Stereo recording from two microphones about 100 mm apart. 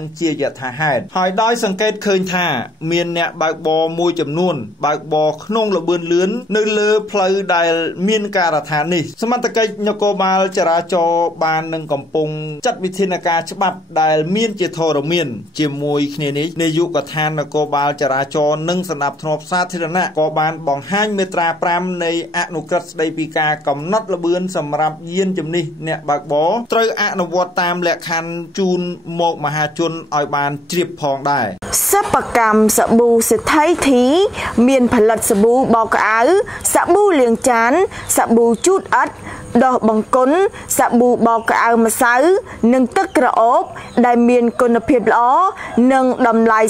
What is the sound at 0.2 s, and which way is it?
Speech, 40° left (ahead or behind).